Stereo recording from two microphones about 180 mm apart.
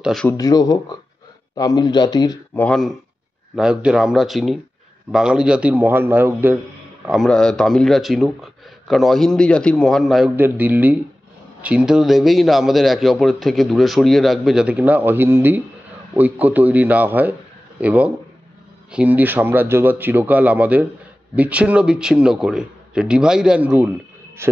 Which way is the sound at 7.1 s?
Centre (ahead or behind).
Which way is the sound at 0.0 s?
Centre (ahead or behind).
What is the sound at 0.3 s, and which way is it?
Speech, 20° left (ahead or behind).